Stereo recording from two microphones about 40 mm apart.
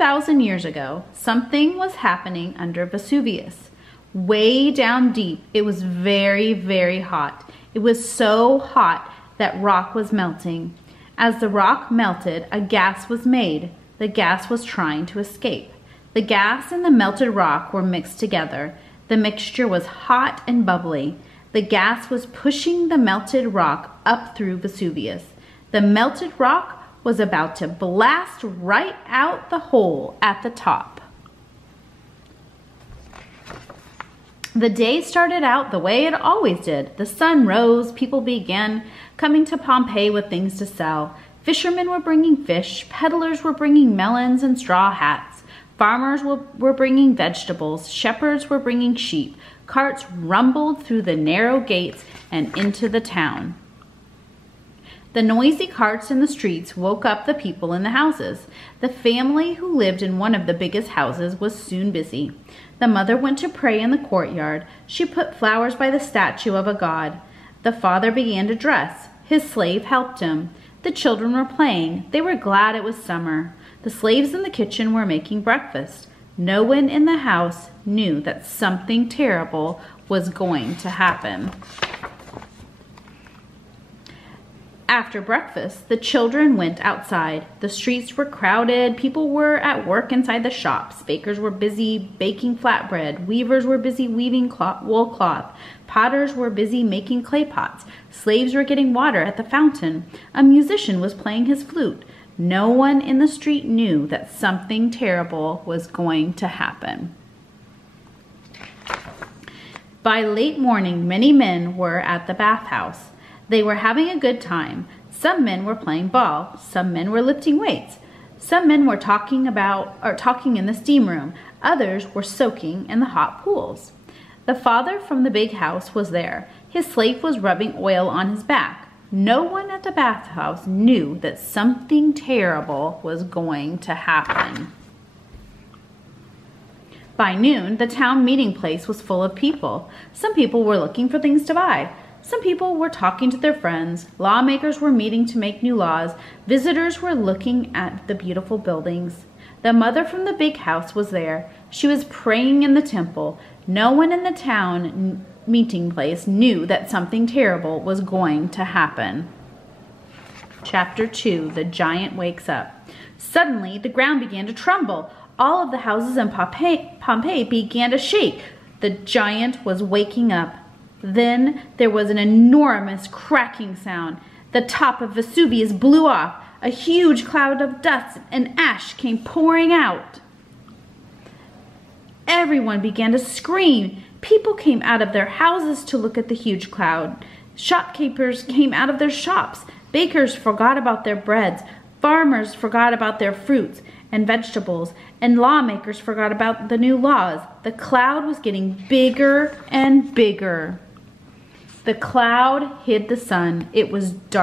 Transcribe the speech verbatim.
thousand years ago, something was happening under Vesuvius. Way down deep, it was very, very hot. It was so hot that rock was melting. As the rock melted, a gas was made. The gas was trying to escape. The gas and the melted rock were mixed together. The mixture was hot and bubbly. The gas was pushing the melted rock up through Vesuvius. The melted rock was about to blast right out the hole at the top. The day started out the way it always did. The sun rose, people began coming to Pompeii with things to sell. Fishermen were bringing fish, peddlers were bringing melons and straw hats. Farmers were, were bringing vegetables, shepherds were bringing sheep. Carts rumbled through the narrow gates and into the town. The noisy carts in the streets woke up the people in the houses. The family who lived in one of the biggest houses was soon busy. The mother went to pray in the courtyard. She put flowers by the statue of a god. The father began to dress. His slave helped him. The children were playing. They were glad it was summer. The slaves in the kitchen were making breakfast. No one in the house knew that something terrible was going to happen. After breakfast, the children went outside. The streets were crowded. People were at work inside the shops. Bakers were busy baking flatbread. Weavers were busy weaving cloth, wool cloth. Potters were busy making clay pots. Slaves were getting water at the fountain. A musician was playing his flute. No one in the street knew that something terrible was going to happen. By late morning, many men were at the bathhouse. They were having a good time. Some men were playing ball. Some men were lifting weights. Some men were talking about or talking in the steam room. Others were soaking in the hot pools. The father from the big house was there. His slave was rubbing oil on his back. No one at the bathhouse knew that something terrible was going to happen. By noon, the town meeting place was full of people. Some people were looking for things to buy. Some people were talking to their friends. Lawmakers were meeting to make new laws. Visitors were looking at the beautiful buildings. The mother from the big house was there. She was praying in the temple. No one in the town meeting place knew that something terrible was going to happen. Chapter two, The Giant Wakes Up. Suddenly, the ground began to tremble. All of the houses in Pompeii, Pompeii began to shake. The giant was waking up. Then there was an enormous cracking sound. The top of Vesuvius blew off. A huge cloud of dust and ash came pouring out. Everyone began to scream. People came out of their houses to look at the huge cloud. Shopkeepers came out of their shops. Bakers forgot about their breads. Farmers forgot about their fruits and vegetables. And lawmakers forgot about the new laws. The cloud was getting bigger and bigger. The cloud hid the sun. It was dark.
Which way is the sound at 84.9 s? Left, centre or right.
Centre.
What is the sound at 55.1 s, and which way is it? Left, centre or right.
Speech, centre.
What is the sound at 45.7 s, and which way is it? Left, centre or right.
Speech, centre.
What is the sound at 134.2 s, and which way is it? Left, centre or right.
Speech, left.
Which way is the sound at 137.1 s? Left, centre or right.
Centre.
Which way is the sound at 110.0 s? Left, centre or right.
Centre.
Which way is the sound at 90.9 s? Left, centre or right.
Centre.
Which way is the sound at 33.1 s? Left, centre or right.
Left.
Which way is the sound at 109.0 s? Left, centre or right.
Centre.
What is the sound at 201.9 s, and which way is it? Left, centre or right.
A woman's voice, centre.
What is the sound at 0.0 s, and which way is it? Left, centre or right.
A woman's voice, centre.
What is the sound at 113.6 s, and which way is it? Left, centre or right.
A woman's voice, centre.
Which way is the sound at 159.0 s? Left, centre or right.
Centre.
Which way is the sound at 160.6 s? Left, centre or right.
Centre.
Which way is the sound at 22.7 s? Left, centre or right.
Centre.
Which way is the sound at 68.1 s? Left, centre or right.
Centre.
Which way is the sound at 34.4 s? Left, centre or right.
Centre.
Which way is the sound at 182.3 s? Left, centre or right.
Centre.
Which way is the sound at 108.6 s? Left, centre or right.
Left.